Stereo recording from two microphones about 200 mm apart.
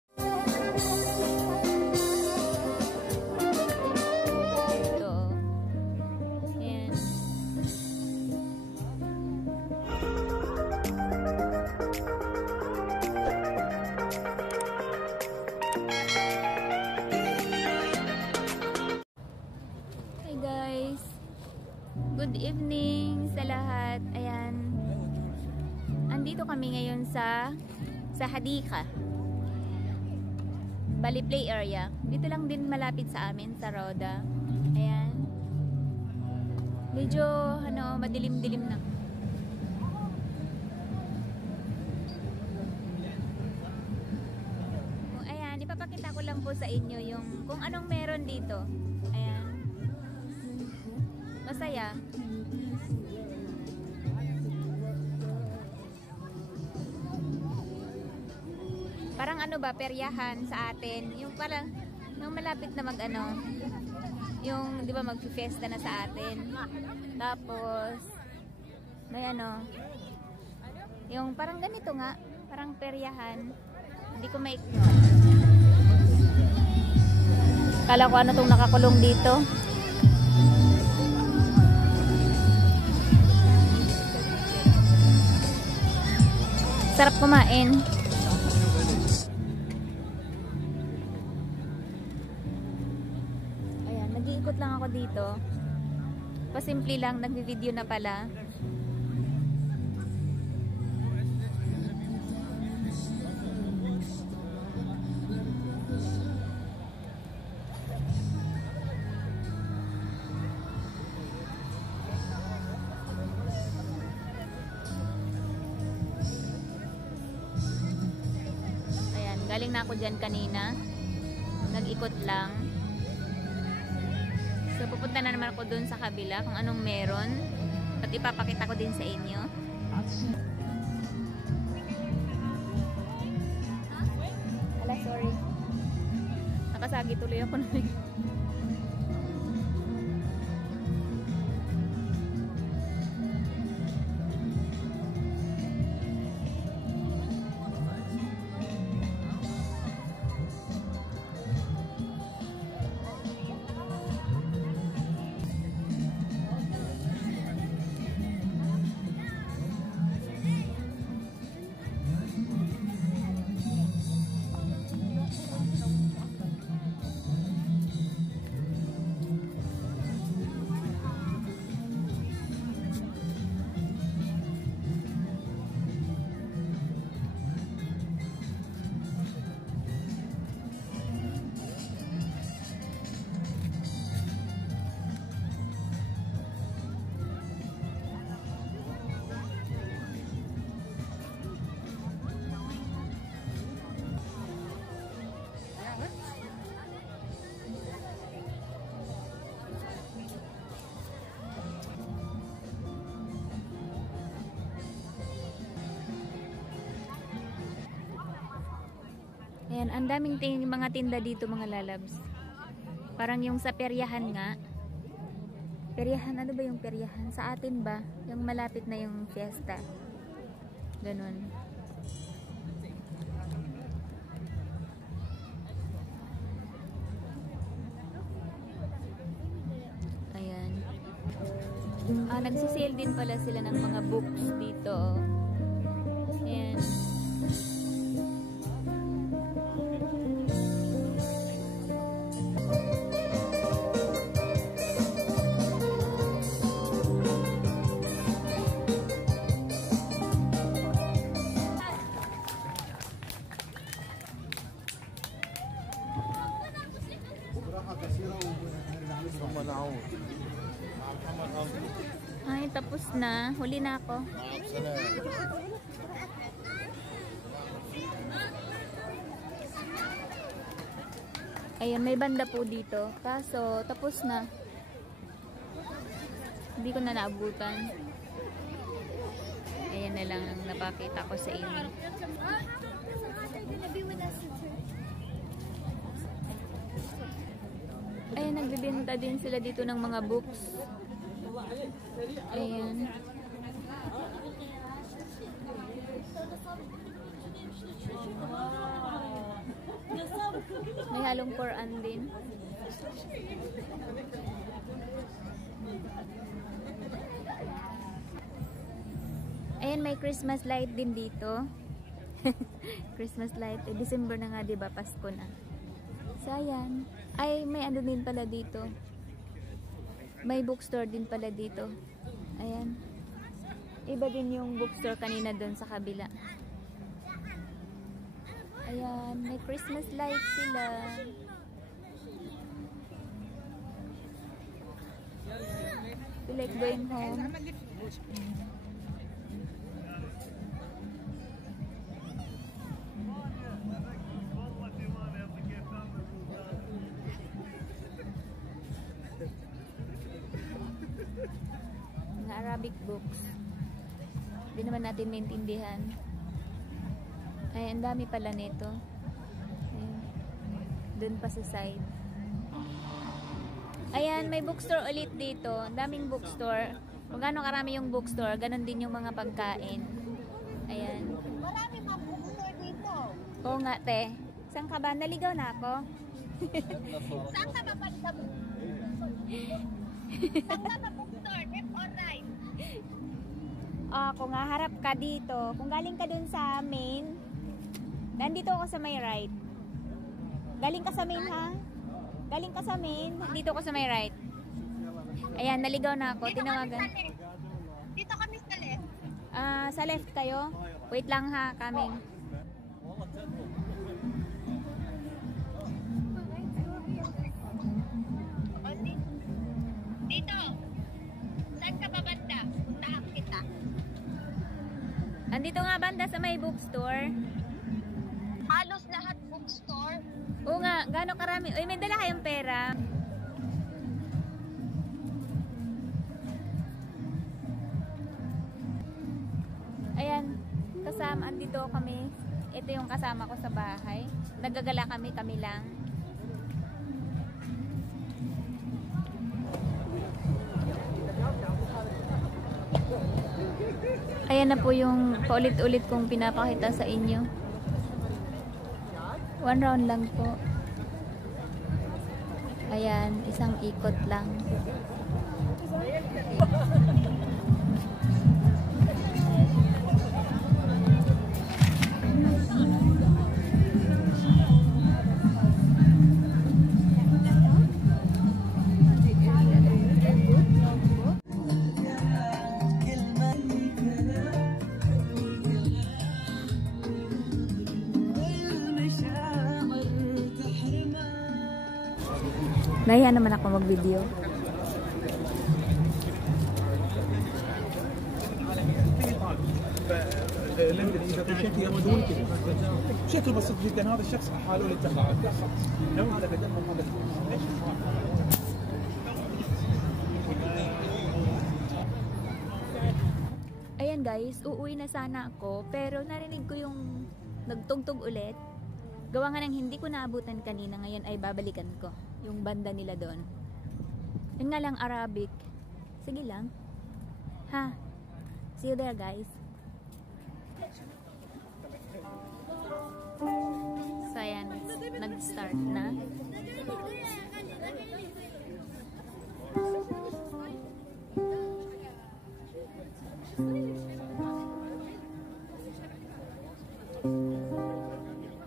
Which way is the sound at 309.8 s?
Centre (ahead or behind).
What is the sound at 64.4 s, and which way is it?
Speech, centre (ahead or behind).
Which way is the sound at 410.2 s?
35° left (ahead or behind).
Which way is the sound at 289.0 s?
5° left (ahead or behind).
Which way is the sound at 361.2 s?
10° right (ahead or behind).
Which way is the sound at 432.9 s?
5° right (ahead or behind).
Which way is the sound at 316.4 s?
10° left (ahead or behind).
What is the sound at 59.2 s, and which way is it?
Speech, 5° right (ahead or behind).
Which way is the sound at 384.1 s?
10° left (ahead or behind).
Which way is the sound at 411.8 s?
40° left (ahead or behind).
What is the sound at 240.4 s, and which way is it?
Music, 60° left (ahead or behind).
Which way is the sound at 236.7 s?
55° left (ahead or behind).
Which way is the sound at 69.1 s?
10° right (ahead or behind).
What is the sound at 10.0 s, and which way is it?
Music, centre (ahead or behind).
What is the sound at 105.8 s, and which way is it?
Music, 65° left (ahead or behind).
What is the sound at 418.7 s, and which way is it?
Vehicle, 55° left (ahead or behind).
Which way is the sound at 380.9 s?
30° left (ahead or behind).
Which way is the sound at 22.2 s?
5° left (ahead or behind).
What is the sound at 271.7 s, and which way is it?
Speech, centre (ahead or behind).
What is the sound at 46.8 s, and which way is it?
Music, 5° left (ahead or behind).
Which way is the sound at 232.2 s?
5° right (ahead or behind).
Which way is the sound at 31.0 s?
Centre (ahead or behind).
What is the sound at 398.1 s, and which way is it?
Vehicle, 55° left (ahead or behind).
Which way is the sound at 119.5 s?
Centre (ahead or behind).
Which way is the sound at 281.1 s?
5° right (ahead or behind).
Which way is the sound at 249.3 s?
20° right (ahead or behind).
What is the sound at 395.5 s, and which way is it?
A woman's voice, centre (ahead or behind).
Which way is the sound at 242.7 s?
15° right (ahead or behind).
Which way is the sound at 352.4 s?
10° left (ahead or behind).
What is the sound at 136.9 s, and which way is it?
Speech, 10° right (ahead or behind).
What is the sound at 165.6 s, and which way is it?
Music, 55° left (ahead or behind).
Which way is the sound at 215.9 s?
10° left (ahead or behind).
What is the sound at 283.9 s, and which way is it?
Chatter, 40° right (ahead or behind).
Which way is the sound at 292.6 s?
Centre (ahead or behind).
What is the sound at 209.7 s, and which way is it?
A woman's voice, centre (ahead or behind).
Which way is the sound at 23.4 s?
Centre (ahead or behind).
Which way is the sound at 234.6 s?
Centre (ahead or behind).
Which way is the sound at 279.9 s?
5° right (ahead or behind).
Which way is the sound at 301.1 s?
15° right (ahead or behind).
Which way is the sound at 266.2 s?
60° left (ahead or behind).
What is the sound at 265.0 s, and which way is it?
A child's voice, 45° left (ahead or behind).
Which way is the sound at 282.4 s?
55° right (ahead or behind).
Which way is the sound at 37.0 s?
Centre (ahead or behind).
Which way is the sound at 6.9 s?
55° left (ahead or behind).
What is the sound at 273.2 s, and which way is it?
Speech, 20° right (ahead or behind).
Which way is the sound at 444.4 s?
Centre (ahead or behind).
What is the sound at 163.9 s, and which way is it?
Music, 55° left (ahead or behind).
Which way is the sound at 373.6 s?
5° left (ahead or behind).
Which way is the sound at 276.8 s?
5° right (ahead or behind).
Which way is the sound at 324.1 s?
5° right (ahead or behind).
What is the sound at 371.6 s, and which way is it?
Vehicle, 25° left (ahead or behind).